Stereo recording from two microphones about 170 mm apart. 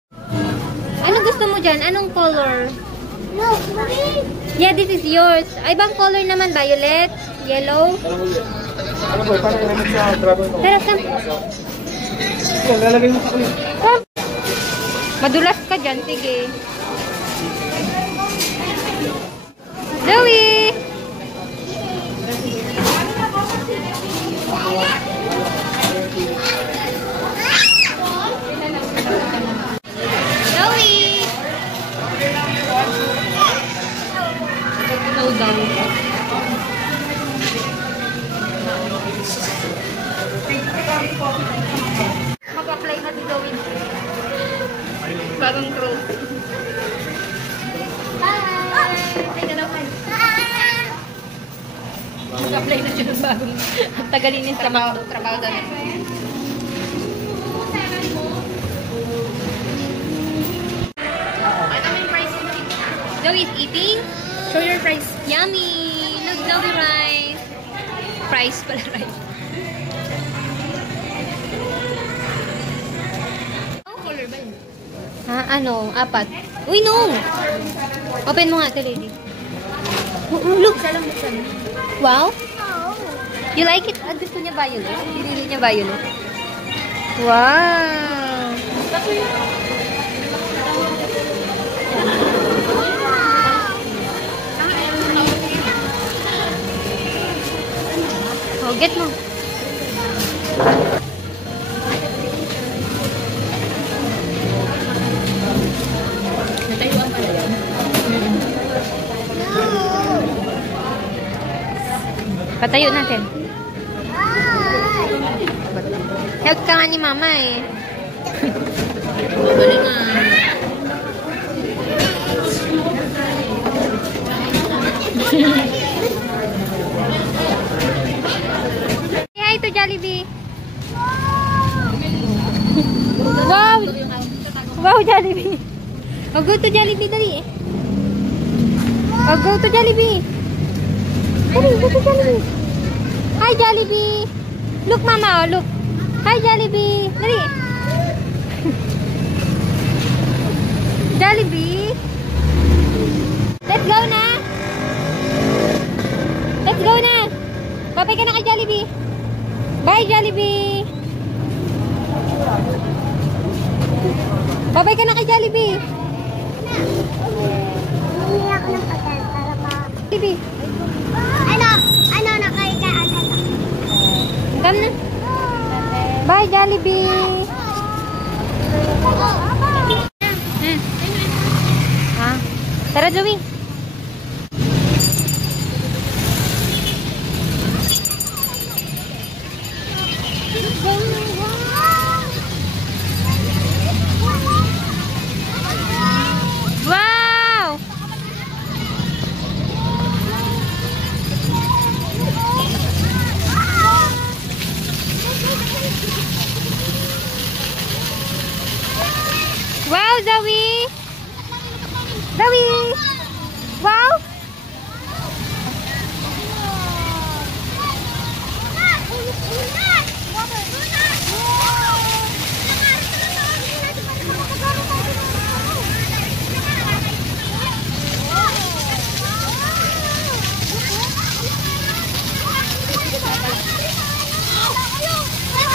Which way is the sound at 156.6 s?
30° right (ahead or behind).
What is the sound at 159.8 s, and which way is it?
Speech, 35° right (ahead or behind).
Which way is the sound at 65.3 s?
50° right (ahead or behind).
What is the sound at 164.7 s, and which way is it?
Speech, 30° right (ahead or behind).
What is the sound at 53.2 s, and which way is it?
A woman's voice, 40° right (ahead or behind).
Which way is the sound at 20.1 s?
5° left (ahead or behind).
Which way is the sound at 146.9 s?
10° left (ahead or behind).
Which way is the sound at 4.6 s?
35° right (ahead or behind).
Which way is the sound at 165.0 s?
25° right (ahead or behind).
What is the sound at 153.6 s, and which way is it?
Speech, 20° right (ahead or behind).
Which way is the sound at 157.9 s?
30° right (ahead or behind).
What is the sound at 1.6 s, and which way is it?
A woman's voice, 50° right (ahead or behind).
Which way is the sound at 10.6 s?
50° right (ahead or behind).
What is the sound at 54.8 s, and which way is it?
A woman's voice, 25° left (ahead or behind).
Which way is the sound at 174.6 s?
40° right (ahead or behind).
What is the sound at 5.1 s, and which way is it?
A woman's voice, 60° right (ahead or behind).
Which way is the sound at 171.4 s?
Centre (ahead or behind).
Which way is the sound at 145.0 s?
10° right (ahead or behind).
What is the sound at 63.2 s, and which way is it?
A child's voice, 45° right (ahead or behind).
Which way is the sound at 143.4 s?
20° right (ahead or behind).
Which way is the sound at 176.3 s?
15° right (ahead or behind).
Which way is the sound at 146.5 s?
25° left (ahead or behind).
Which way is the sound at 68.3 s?
55° right (ahead or behind).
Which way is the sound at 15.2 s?
5° left (ahead or behind).